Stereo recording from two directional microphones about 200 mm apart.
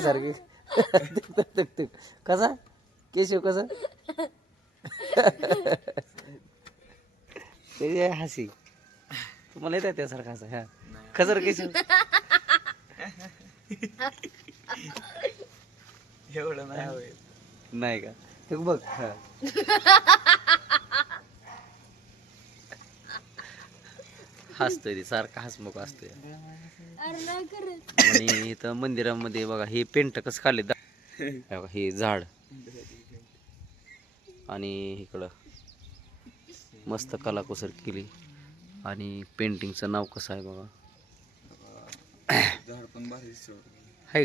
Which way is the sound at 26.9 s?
40° left (ahead or behind).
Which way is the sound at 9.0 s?
15° left (ahead or behind).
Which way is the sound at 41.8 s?
5° left (ahead or behind).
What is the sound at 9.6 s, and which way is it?
A man's voice, 10° right (ahead or behind).